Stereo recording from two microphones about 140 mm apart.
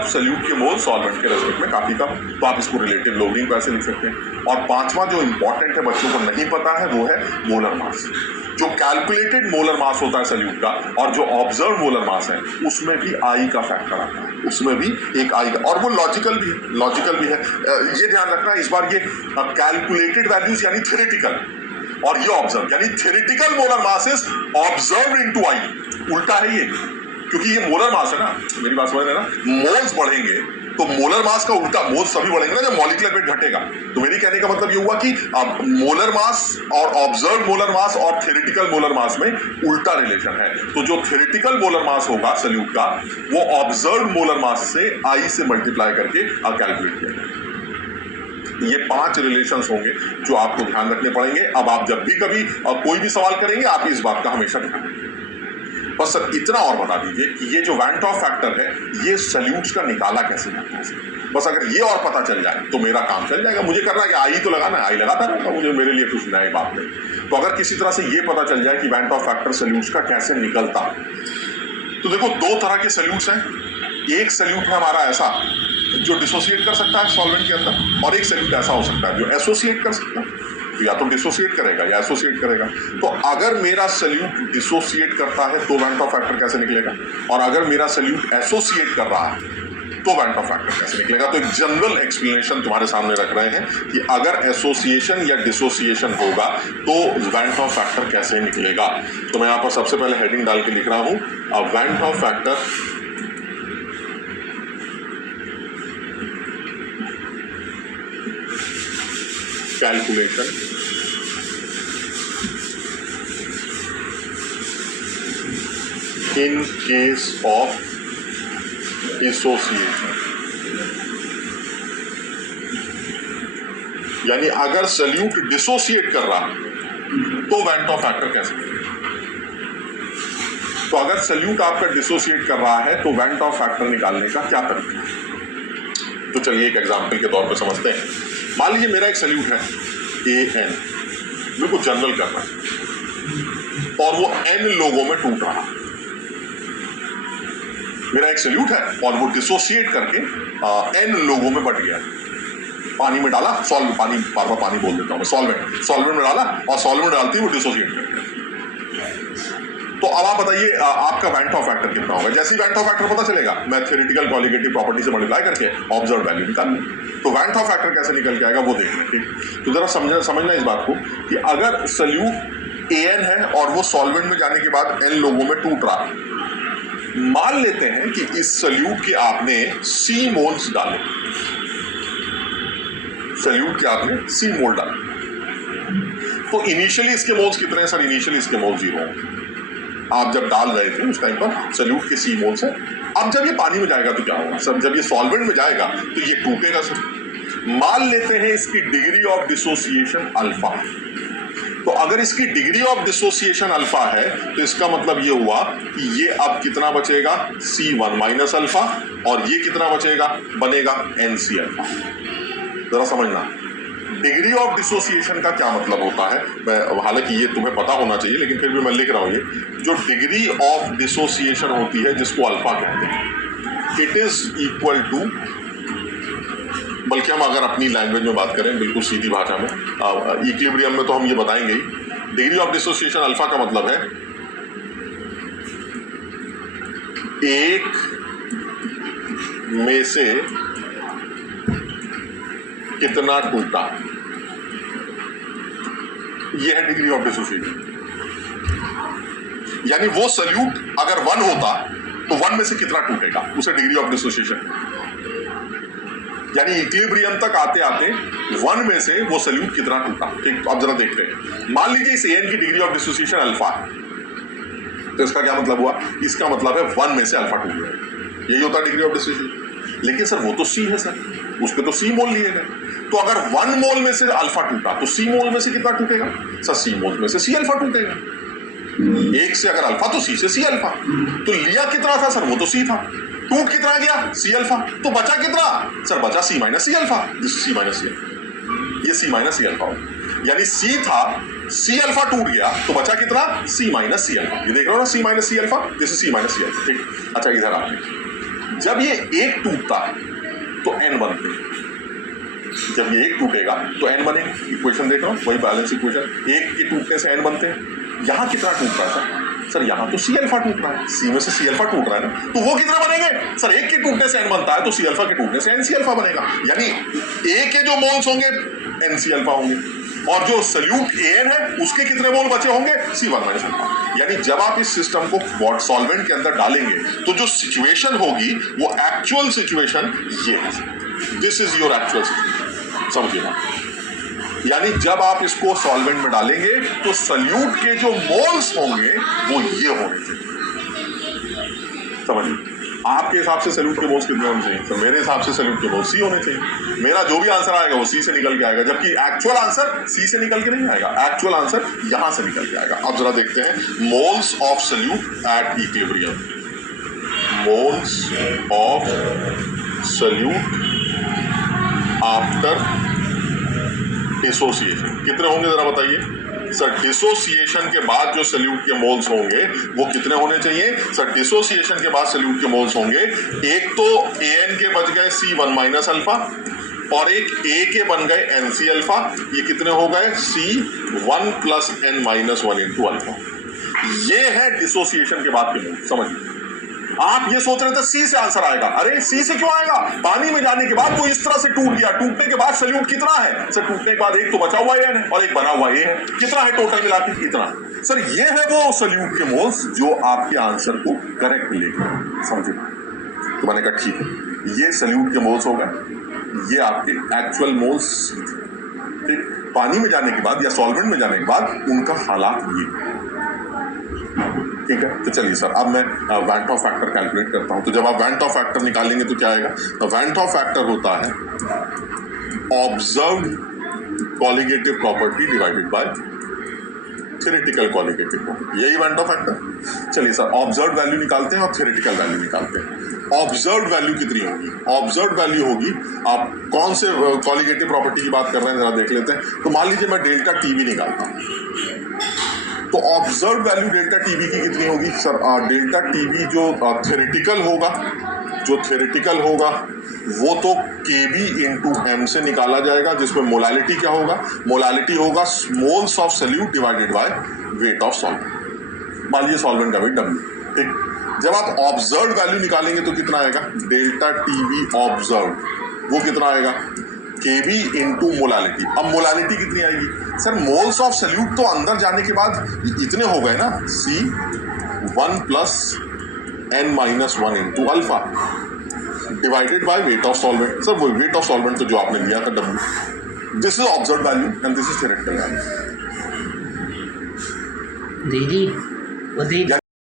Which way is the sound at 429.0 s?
50° right (ahead or behind).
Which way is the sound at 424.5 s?
50° right (ahead or behind).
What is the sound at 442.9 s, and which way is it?
A man's voice, 50° right (ahead or behind).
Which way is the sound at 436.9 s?
50° right (ahead or behind).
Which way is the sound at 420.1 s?
50° right (ahead or behind).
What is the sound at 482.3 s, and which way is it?
A man's voice, 50° right (ahead or behind).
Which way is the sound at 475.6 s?
50° right (ahead or behind).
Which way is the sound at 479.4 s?
50° right (ahead or behind).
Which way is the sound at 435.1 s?
50° right (ahead or behind).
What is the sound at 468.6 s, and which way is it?
A man's voice, 50° right (ahead or behind).